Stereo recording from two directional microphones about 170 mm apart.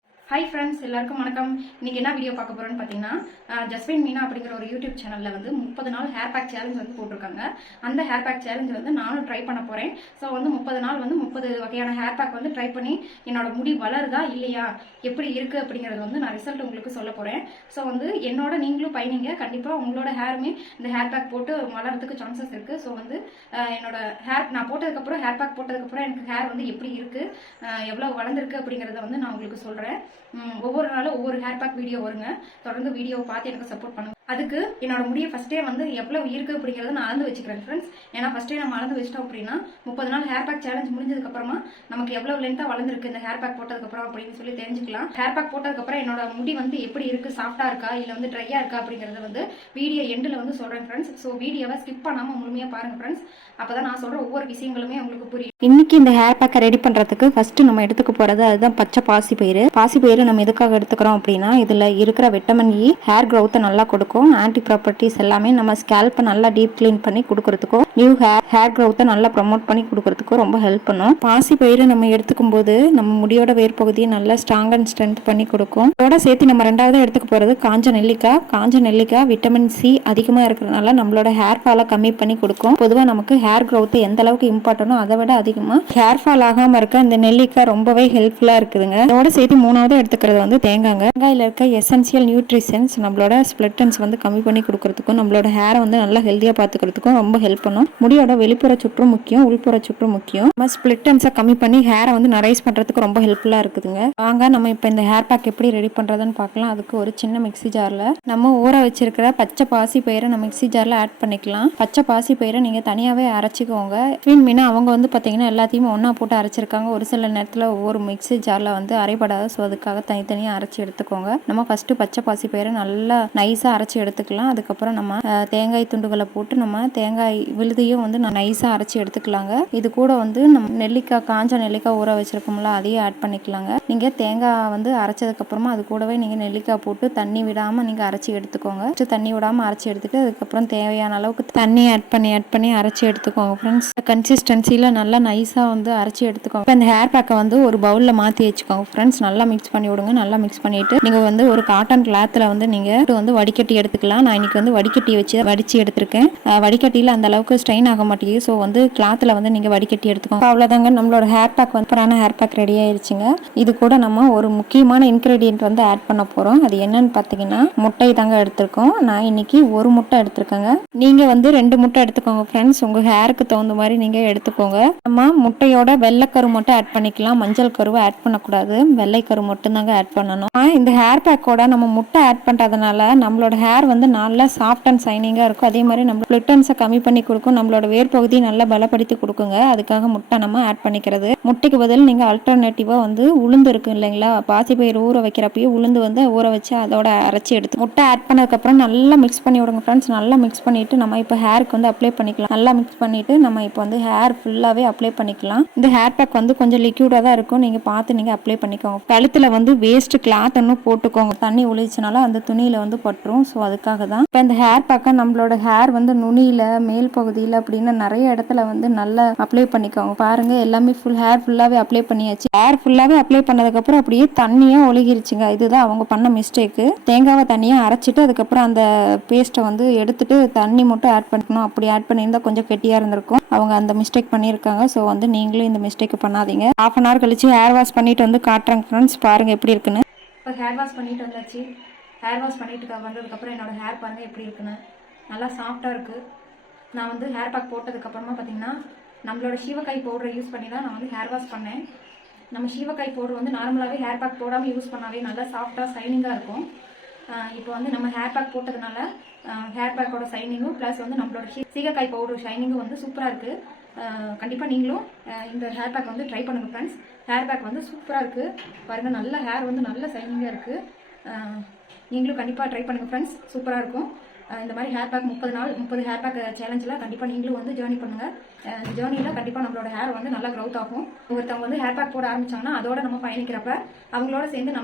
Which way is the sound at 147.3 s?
30° right (ahead or behind).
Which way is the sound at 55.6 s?
35° right (ahead or behind).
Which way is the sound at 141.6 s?
40° right (ahead or behind).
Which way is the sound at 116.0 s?
25° right (ahead or behind).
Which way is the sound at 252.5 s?
10° left (ahead or behind).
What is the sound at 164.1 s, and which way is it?
A woman's voice, 15° right (ahead or behind).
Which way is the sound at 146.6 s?
40° right (ahead or behind).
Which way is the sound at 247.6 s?
15° left (ahead or behind).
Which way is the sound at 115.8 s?
15° right (ahead or behind).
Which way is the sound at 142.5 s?
40° right (ahead or behind).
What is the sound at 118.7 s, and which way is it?
Speech, 20° right (ahead or behind).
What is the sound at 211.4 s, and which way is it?
Speech, 20° right (ahead or behind).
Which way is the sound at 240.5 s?
10° left (ahead or behind).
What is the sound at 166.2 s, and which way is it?
Speech, 25° right (ahead or behind).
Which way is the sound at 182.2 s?
45° right (ahead or behind).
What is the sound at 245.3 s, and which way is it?
A woman's voice, 15° left (ahead or behind).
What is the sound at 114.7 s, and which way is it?
A woman's voice, 25° right (ahead or behind).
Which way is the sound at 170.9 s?
35° right (ahead or behind).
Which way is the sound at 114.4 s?
35° right (ahead or behind).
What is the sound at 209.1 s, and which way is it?
Speech, 40° right (ahead or behind).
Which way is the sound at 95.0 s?
40° right (ahead or behind).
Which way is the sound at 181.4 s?
30° right (ahead or behind).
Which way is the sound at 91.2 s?
30° right (ahead or behind).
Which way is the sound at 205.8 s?
40° right (ahead or behind).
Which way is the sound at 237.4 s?
40° right (ahead or behind).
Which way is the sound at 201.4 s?
35° right (ahead or behind).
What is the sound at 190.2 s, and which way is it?
Speech, 30° right (ahead or behind).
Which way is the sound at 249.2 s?
10° left (ahead or behind).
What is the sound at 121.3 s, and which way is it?
A woman's voice, 15° right (ahead or behind).